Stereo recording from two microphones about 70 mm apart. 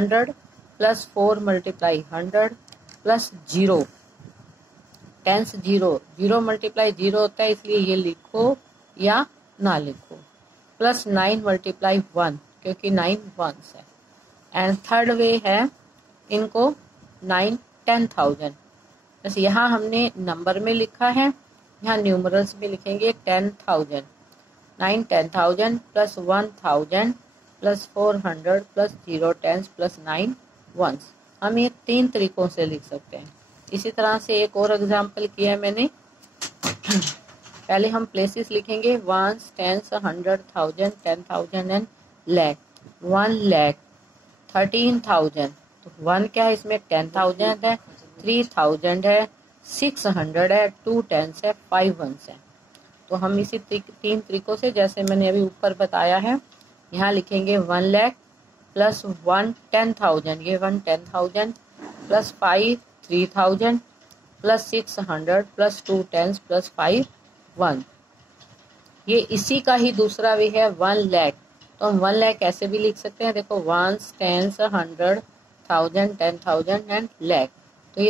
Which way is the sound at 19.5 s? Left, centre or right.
Right.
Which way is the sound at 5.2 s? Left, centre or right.
Right.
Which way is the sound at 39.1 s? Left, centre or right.
Right.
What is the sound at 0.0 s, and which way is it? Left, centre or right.
Speech, right.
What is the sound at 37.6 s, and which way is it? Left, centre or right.
A woman's voice, right.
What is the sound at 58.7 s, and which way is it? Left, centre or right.
Speech, right.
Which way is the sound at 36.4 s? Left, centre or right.
Right.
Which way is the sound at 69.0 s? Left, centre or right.
Right.